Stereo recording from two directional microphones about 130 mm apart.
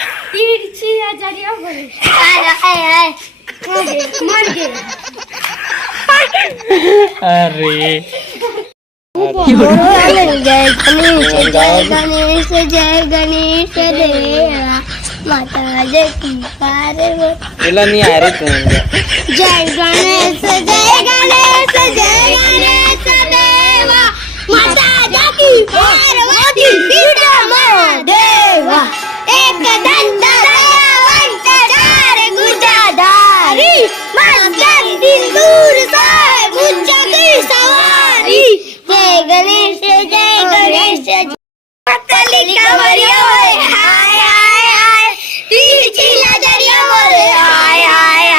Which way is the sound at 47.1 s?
30° left (ahead or behind).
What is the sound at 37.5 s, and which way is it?
Crowd, 55° right (ahead or behind).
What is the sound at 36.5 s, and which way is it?
Music, centre (ahead or behind).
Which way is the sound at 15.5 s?
Centre (ahead or behind).